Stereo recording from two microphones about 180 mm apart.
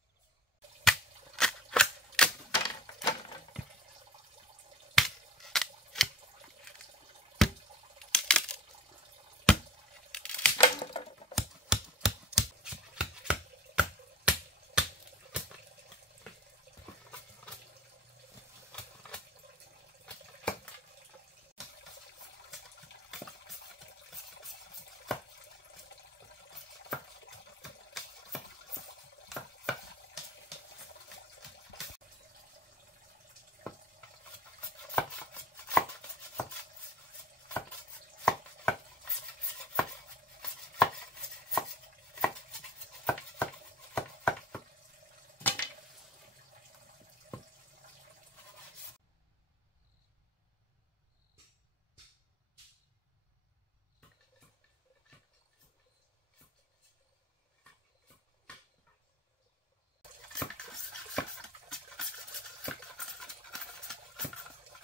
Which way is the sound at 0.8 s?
5° left (ahead or behind).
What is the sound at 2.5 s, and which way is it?
Typewriter, 20° left (ahead or behind).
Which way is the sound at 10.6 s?
30° left (ahead or behind).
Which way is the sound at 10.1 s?
5° left (ahead or behind).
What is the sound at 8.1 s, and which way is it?
Coin, 5° left (ahead or behind).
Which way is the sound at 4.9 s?
Centre (ahead or behind).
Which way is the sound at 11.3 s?
Centre (ahead or behind).